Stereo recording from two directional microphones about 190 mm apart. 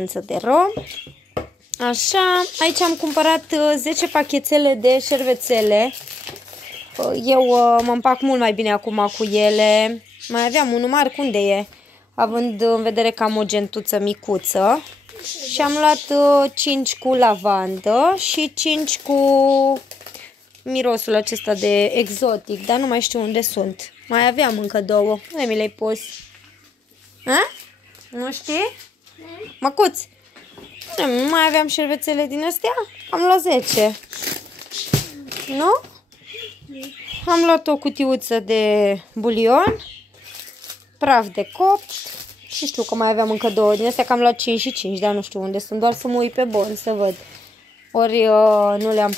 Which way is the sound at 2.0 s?
Centre (ahead or behind).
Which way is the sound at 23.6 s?
40° left (ahead or behind).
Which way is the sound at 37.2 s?
5° right (ahead or behind).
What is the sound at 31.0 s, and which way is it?
Speech, 5° left (ahead or behind).